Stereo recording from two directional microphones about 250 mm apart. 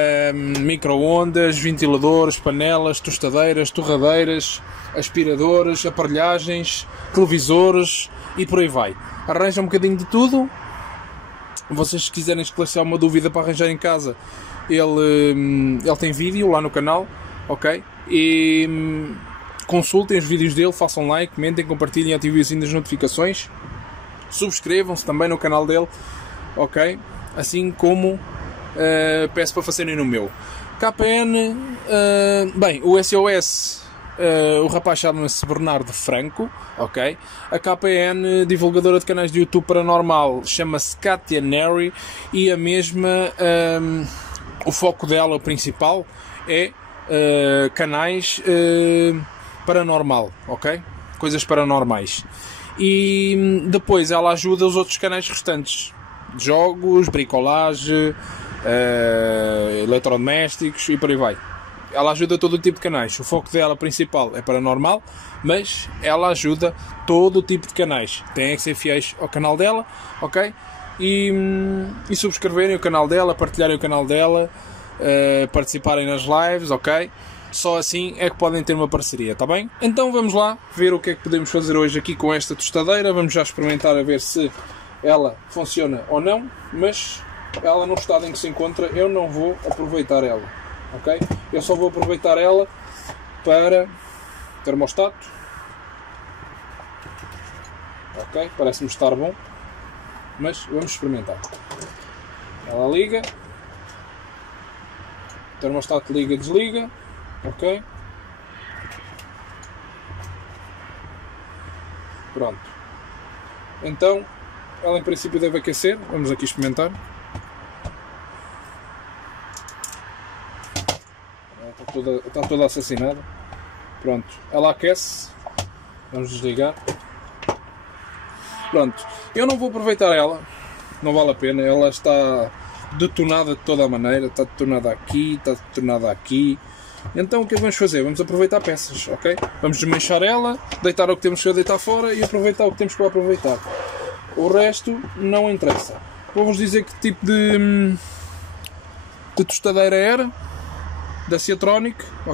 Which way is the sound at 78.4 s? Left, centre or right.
Centre.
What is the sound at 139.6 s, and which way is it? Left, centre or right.
Speech, left.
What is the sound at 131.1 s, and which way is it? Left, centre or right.
Speech, left.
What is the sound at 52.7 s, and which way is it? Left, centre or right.
Mantra, left.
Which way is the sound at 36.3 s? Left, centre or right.
Centre.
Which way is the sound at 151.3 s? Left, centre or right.
Left.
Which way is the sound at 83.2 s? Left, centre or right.
Left.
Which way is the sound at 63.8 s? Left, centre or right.
Left.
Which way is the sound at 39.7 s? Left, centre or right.
Left.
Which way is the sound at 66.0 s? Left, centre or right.
Centre.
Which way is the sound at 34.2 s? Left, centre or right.
Centre.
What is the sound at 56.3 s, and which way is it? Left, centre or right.
Speech, left.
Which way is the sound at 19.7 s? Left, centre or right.
Centre.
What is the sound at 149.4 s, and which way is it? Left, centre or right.
Speech, left.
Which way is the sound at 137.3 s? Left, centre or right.
Left.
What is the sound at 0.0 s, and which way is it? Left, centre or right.
Speech, left.